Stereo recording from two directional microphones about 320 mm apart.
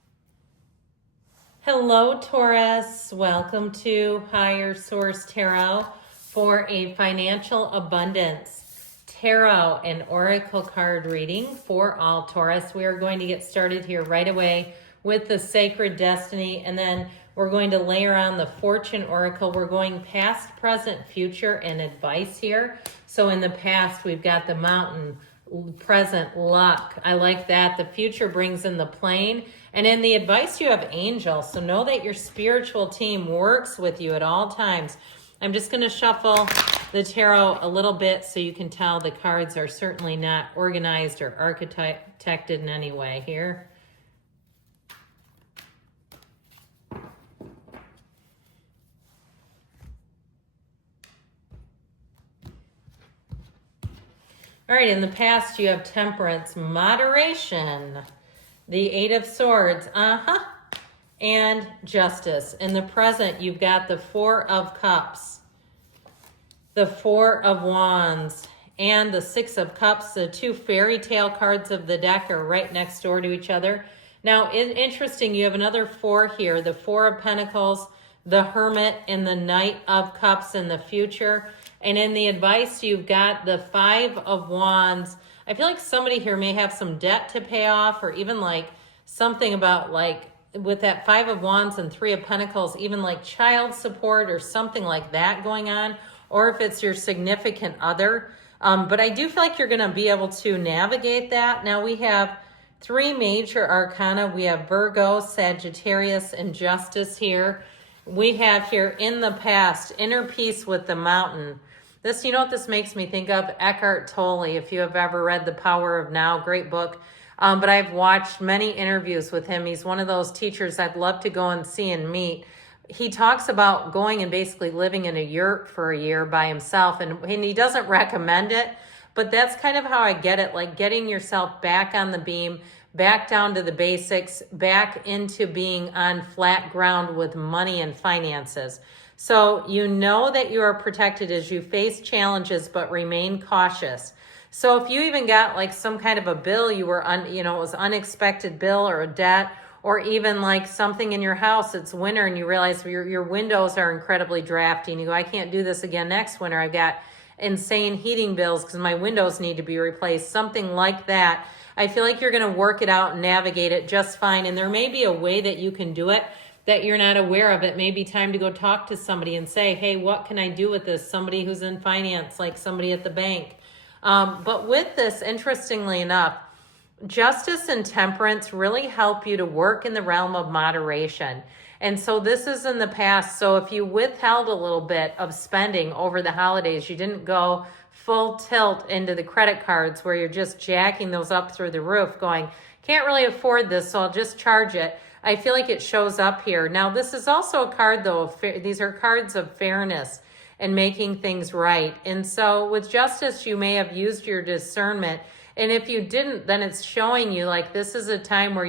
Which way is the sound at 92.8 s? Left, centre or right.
Centre.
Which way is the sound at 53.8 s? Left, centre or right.
Right.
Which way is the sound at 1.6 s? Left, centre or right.
Right.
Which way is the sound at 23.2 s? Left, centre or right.
Right.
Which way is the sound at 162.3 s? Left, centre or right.
Centre.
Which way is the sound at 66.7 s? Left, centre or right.
Right.